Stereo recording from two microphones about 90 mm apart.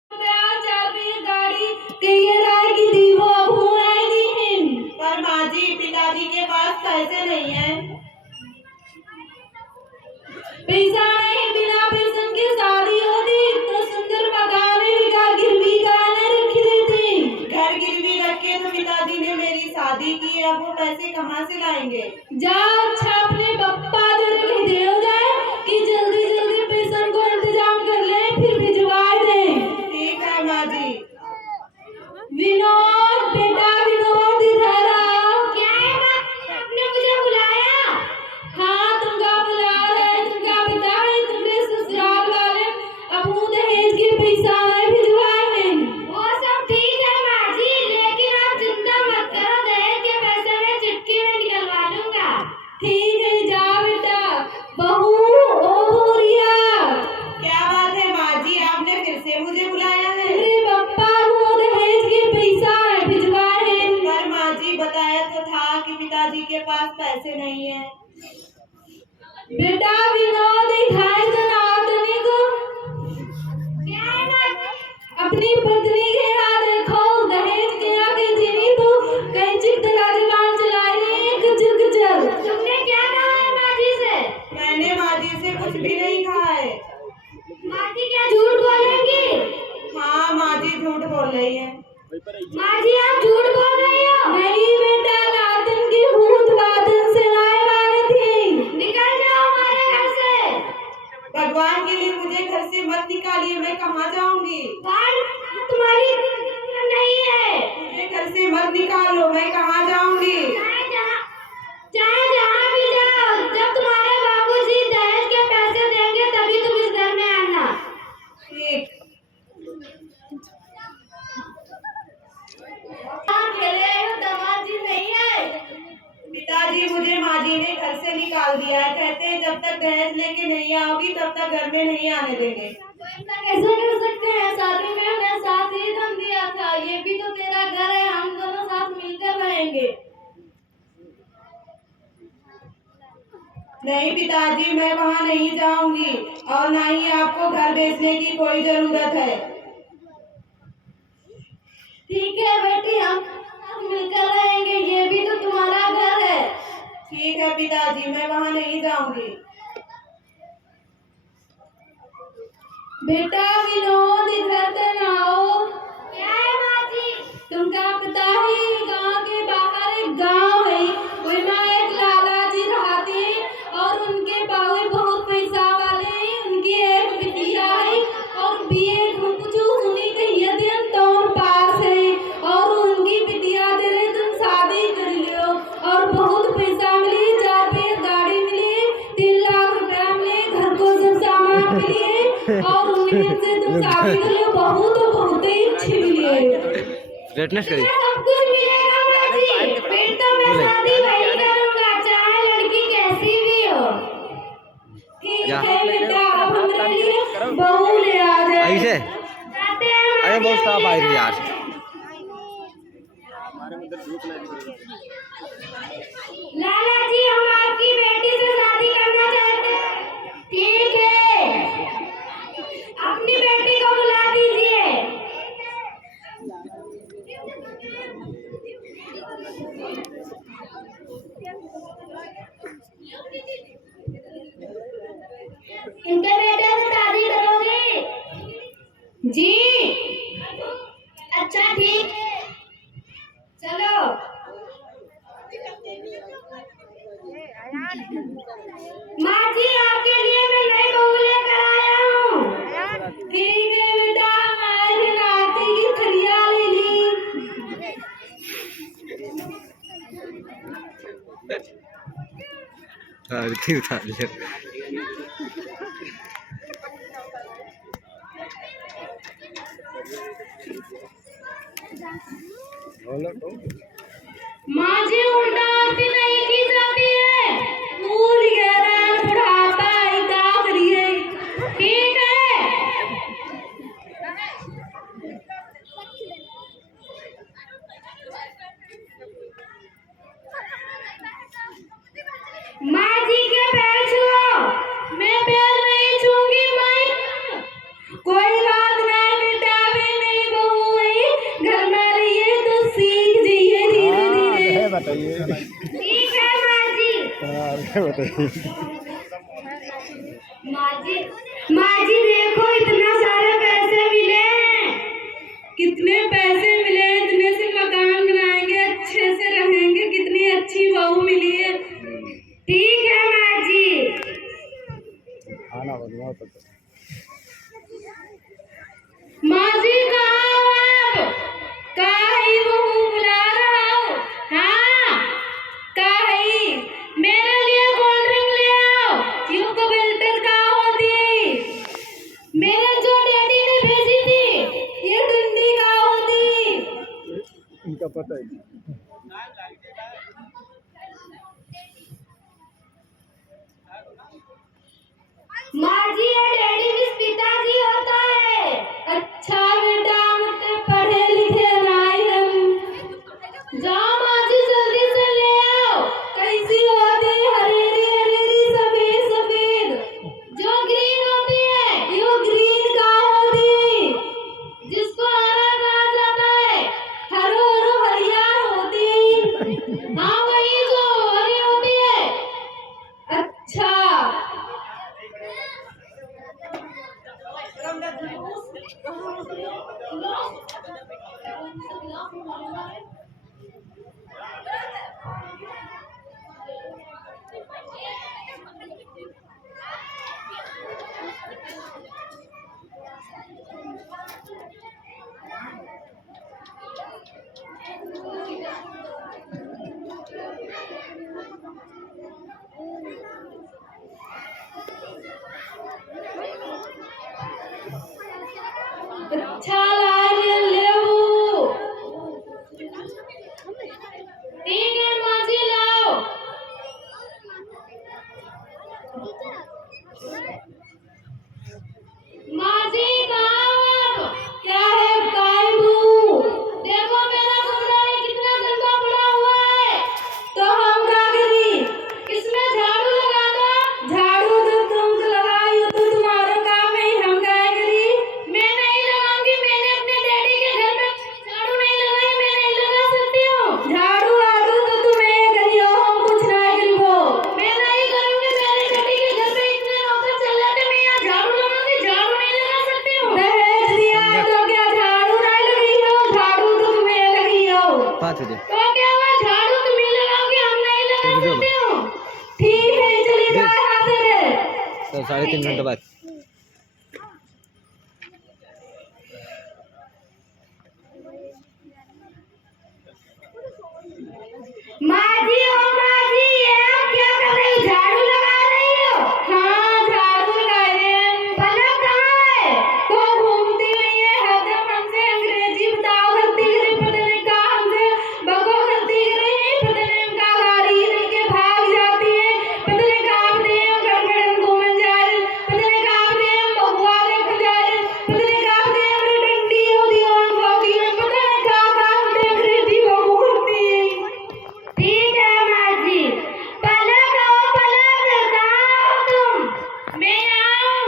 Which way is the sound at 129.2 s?
60° left (ahead or behind).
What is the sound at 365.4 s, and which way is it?
Child singing, 45° left (ahead or behind).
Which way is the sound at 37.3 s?
60° left (ahead or behind).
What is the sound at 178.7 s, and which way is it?
Child singing, 60° left (ahead or behind).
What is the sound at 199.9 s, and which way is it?
Child singing, 45° left (ahead or behind).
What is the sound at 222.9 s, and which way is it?
Child singing, 60° left (ahead or behind).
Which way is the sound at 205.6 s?
55° left (ahead or behind).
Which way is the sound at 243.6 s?
50° left (ahead or behind).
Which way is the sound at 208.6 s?
5° right (ahead or behind).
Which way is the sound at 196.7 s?
10° left (ahead or behind).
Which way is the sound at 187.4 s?
55° left (ahead or behind).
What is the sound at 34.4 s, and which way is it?
Singing, 60° left (ahead or behind).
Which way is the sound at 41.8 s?
60° left (ahead or behind).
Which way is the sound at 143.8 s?
50° left (ahead or behind).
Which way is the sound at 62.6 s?
75° left (ahead or behind).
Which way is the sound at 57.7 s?
50° left (ahead or behind).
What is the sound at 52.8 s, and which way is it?
Child singing, 65° left (ahead or behind).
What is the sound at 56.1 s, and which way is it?
Child singing, 65° left (ahead or behind).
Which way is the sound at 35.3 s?
65° left (ahead or behind).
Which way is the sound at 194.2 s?
60° left (ahead or behind).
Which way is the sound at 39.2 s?
65° left (ahead or behind).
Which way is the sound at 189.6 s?
60° left (ahead or behind).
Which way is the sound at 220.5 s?
60° left (ahead or behind).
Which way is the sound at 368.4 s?
40° left (ahead or behind).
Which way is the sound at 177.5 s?
65° left (ahead or behind).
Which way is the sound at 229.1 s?
20° left (ahead or behind).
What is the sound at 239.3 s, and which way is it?
Child singing, 50° left (ahead or behind).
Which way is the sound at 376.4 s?
50° left (ahead or behind).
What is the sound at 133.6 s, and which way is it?
Child singing, 55° left (ahead or behind).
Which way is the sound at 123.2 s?
45° left (ahead or behind).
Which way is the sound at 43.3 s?
50° left (ahead or behind).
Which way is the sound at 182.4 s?
50° left (ahead or behind).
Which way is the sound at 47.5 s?
85° left.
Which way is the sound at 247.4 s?
10° left (ahead or behind).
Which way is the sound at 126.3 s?
50° left (ahead or behind).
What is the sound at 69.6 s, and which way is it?
Child singing, 85° left.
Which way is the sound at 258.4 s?
15° left (ahead or behind).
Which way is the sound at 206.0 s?
50° left (ahead or behind).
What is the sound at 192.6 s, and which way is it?
Speech, 60° left (ahead or behind).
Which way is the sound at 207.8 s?
20° left (ahead or behind).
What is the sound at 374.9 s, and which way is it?
Child singing, 50° left (ahead or behind).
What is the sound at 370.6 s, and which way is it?
Child singing, 45° left (ahead or behind).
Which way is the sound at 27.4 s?
60° left (ahead or behind).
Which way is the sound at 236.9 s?
45° left (ahead or behind).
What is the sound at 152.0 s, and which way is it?
Child singing, 50° left (ahead or behind).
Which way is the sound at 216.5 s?
55° left (ahead or behind).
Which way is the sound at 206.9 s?
60° left (ahead or behind).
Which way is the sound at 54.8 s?
55° left (ahead or behind).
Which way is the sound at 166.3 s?
50° left (ahead or behind).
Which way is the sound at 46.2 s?
70° left (ahead or behind).